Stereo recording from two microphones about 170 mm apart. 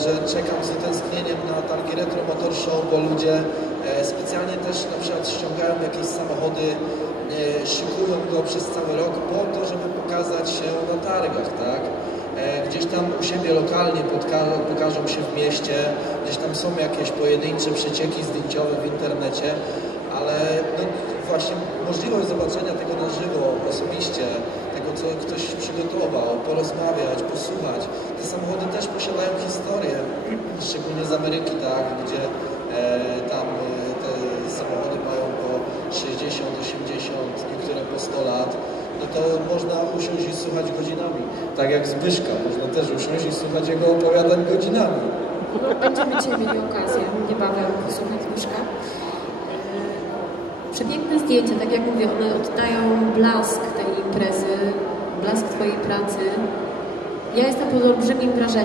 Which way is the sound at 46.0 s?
25° right (ahead or behind).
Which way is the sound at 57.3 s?
60° left (ahead or behind).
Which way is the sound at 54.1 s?
60° left (ahead or behind).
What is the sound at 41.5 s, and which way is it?
A man's voice, 60° left (ahead or behind).